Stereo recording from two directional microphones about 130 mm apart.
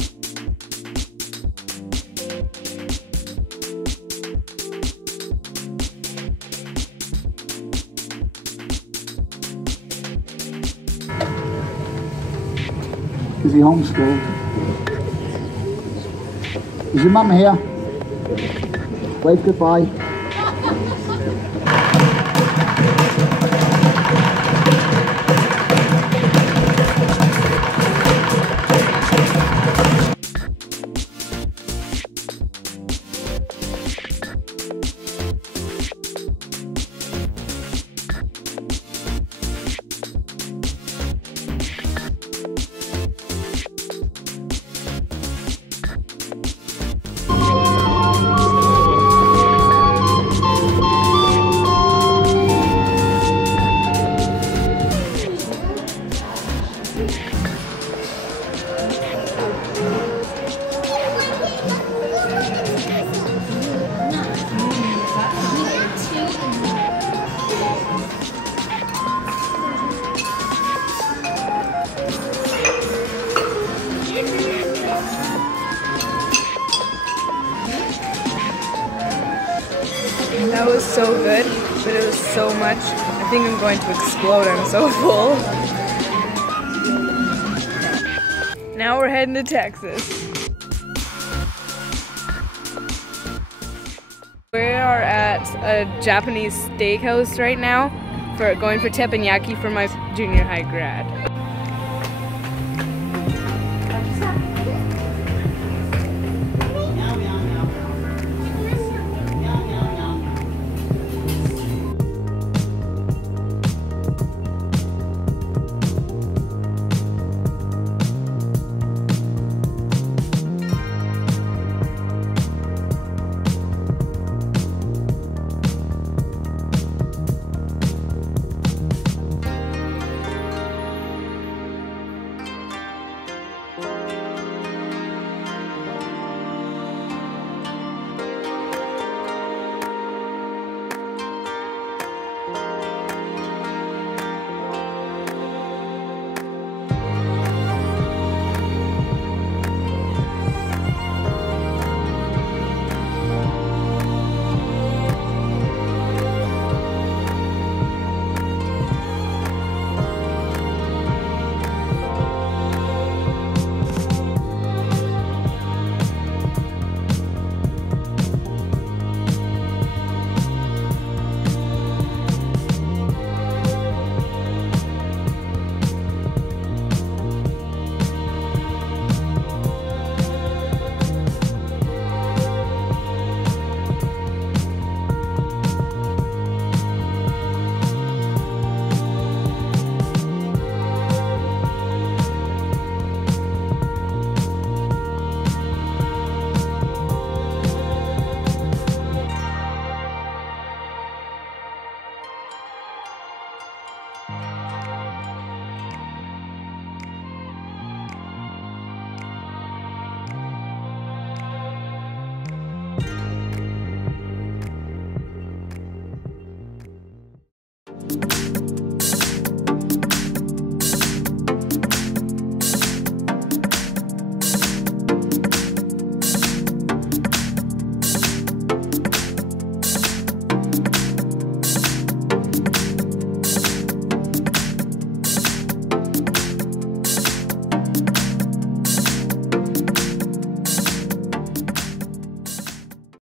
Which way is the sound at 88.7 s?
15° right (ahead or behind).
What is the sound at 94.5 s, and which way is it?
Speech, 10° left (ahead or behind).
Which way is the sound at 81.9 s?
15° right (ahead or behind).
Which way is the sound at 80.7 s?
20° right (ahead or behind).